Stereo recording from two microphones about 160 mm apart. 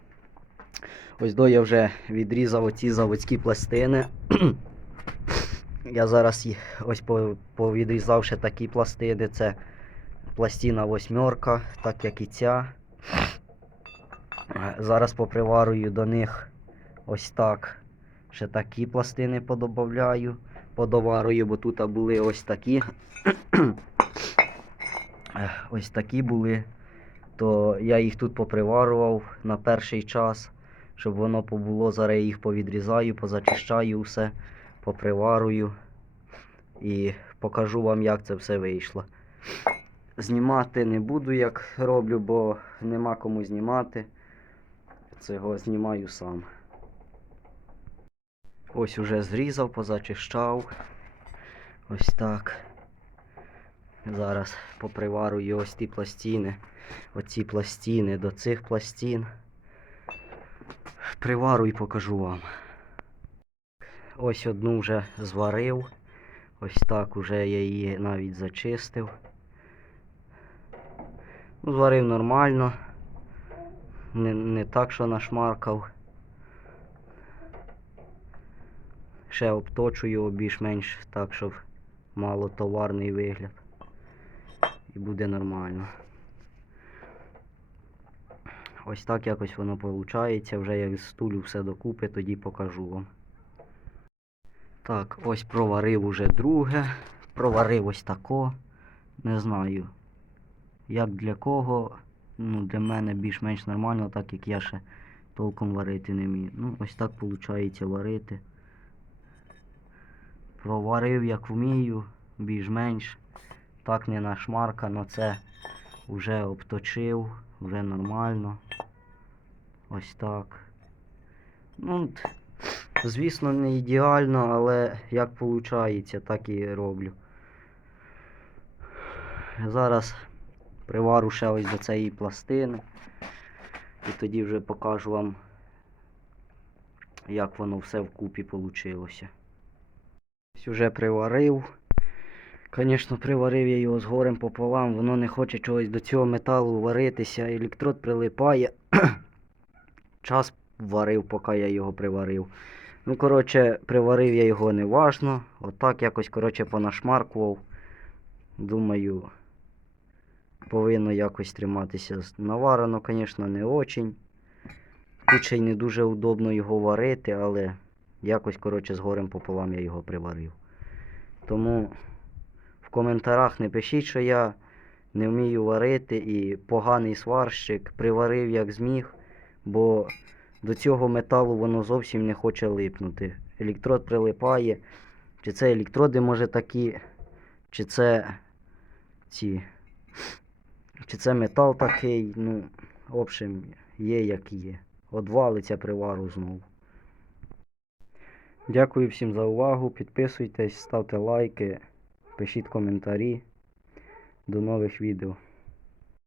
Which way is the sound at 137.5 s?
Centre (ahead or behind).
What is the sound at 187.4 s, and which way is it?
Speech, 10° left (ahead or behind).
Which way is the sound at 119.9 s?
5° right (ahead or behind).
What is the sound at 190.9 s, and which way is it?
Speech, 20° left (ahead or behind).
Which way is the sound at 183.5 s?
10° left (ahead or behind).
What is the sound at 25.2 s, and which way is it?
Speech, centre (ahead or behind).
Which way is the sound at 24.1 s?
30° left (ahead or behind).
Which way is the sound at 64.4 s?
10° left (ahead or behind).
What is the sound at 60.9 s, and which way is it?
Speech, centre (ahead or behind).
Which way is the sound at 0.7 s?
15° right (ahead or behind).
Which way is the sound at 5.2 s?
15° left (ahead or behind).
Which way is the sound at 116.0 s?
Centre (ahead or behind).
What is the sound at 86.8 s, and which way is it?
Wheeze, 5° left (ahead or behind).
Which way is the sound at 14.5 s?
10° left (ahead or behind).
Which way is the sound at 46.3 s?
15° left (ahead or behind).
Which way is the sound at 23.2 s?
15° left (ahead or behind).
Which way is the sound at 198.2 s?
Centre (ahead or behind).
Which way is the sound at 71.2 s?
5° left (ahead or behind).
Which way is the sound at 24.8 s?
20° left (ahead or behind).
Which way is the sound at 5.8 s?
25° left (ahead or behind).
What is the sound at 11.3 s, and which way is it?
Speech, 25° left (ahead or behind).